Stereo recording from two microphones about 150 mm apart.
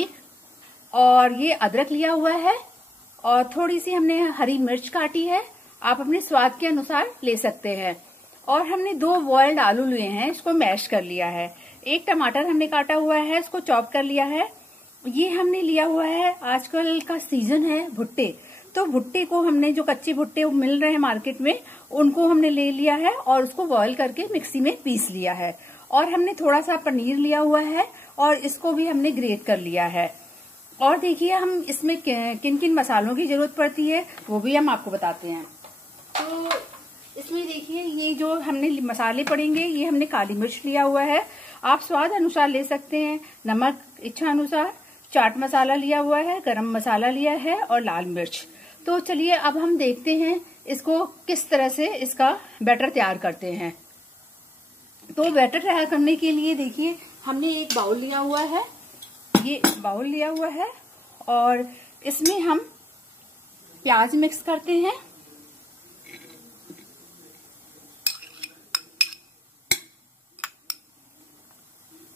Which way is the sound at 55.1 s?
10° left (ahead or behind).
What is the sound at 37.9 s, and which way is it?
A woman's voice, 15° right (ahead or behind).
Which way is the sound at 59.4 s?
10° left (ahead or behind).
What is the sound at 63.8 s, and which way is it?
A woman's voice, 25° right (ahead or behind).